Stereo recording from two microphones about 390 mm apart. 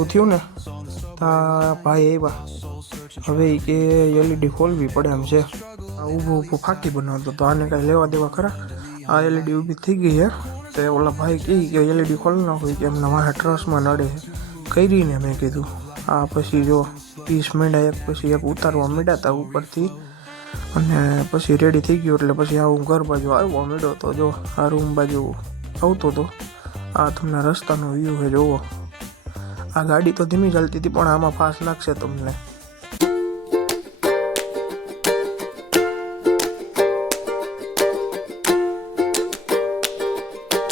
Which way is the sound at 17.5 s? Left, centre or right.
Left.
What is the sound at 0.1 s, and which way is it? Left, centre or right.
Speech, left.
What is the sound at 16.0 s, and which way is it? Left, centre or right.
Speech, left.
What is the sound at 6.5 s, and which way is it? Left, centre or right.
Speech, left.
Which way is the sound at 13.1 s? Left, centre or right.
Left.